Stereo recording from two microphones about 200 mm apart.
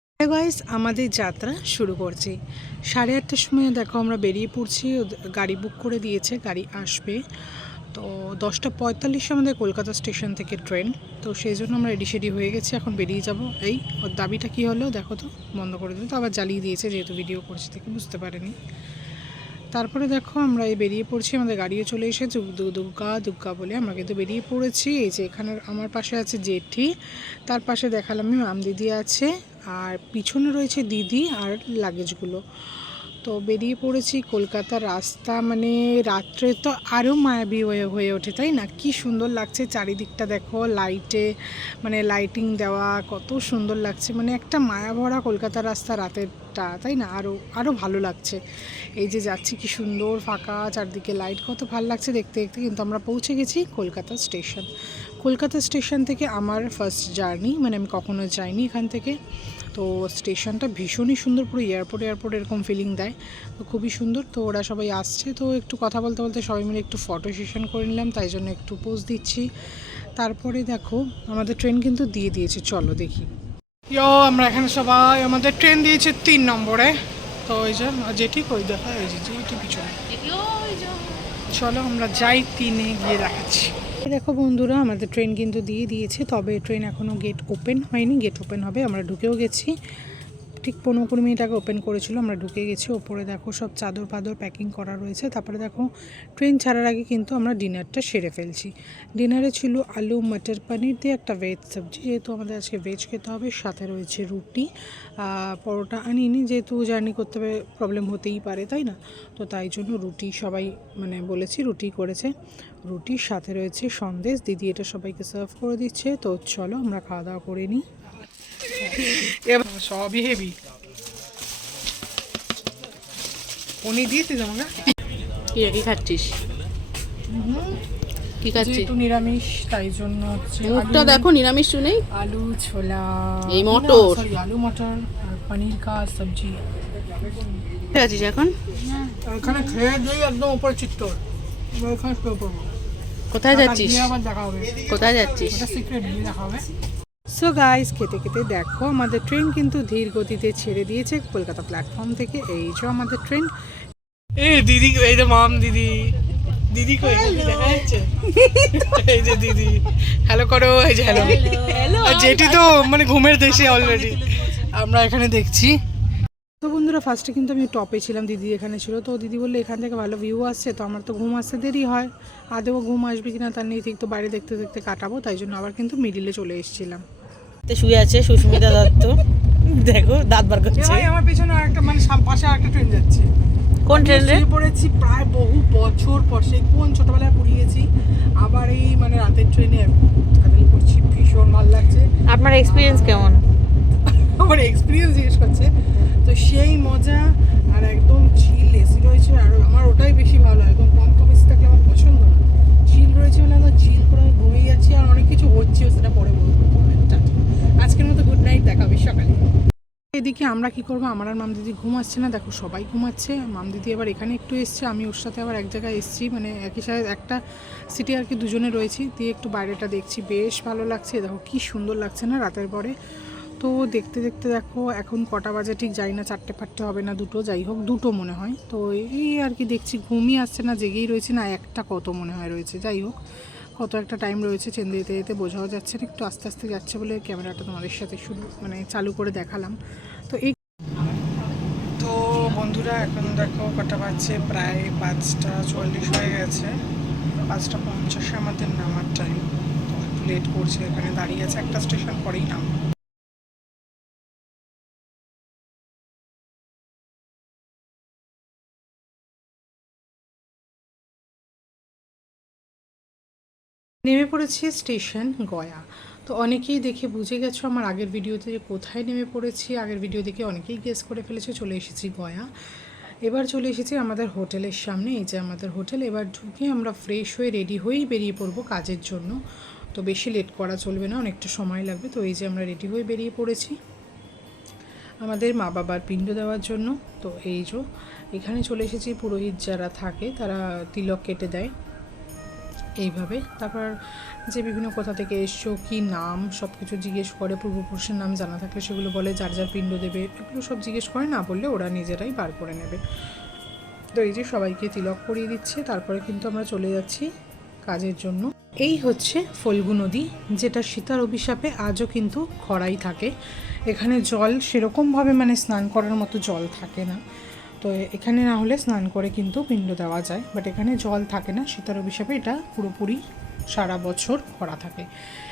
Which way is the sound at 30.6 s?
Centre (ahead or behind).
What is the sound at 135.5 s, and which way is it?
Speech, 20° right (ahead or behind).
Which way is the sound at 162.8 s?
20° right (ahead or behind).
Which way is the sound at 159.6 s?
5° left (ahead or behind).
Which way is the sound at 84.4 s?
Centre (ahead or behind).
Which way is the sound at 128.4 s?
10° left (ahead or behind).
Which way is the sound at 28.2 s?
10° left (ahead or behind).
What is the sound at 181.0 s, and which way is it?
Speech, 5° left (ahead or behind).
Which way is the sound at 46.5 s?
5° left (ahead or behind).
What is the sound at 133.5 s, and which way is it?
Speech, 20° left (ahead or behind).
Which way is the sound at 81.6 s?
10° right (ahead or behind).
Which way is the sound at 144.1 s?
5° right (ahead or behind).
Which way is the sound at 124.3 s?
5° left (ahead or behind).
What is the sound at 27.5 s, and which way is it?
Speech, 10° left (ahead or behind).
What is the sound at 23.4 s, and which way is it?
Speech, 5° left (ahead or behind).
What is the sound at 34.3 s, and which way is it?
Speech, 15° left (ahead or behind).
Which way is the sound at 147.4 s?
5° left (ahead or behind).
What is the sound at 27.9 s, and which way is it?
Speech, 30° left (ahead or behind).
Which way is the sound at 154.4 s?
Centre (ahead or behind).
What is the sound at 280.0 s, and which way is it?
Speech, 5° left (ahead or behind).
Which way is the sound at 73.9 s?
20° right (ahead or behind).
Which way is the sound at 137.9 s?
10° left (ahead or behind).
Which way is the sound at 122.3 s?
20° left (ahead or behind).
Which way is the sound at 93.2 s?
5° left (ahead or behind).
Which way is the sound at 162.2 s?
20° right (ahead or behind).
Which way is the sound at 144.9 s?
10° left (ahead or behind).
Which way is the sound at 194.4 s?
15° left (ahead or behind).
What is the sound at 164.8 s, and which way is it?
Speech, 25° right (ahead or behind).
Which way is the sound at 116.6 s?
25° left (ahead or behind).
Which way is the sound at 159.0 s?
20° left (ahead or behind).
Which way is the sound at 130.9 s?
15° left (ahead or behind).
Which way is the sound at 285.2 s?
5° left (ahead or behind).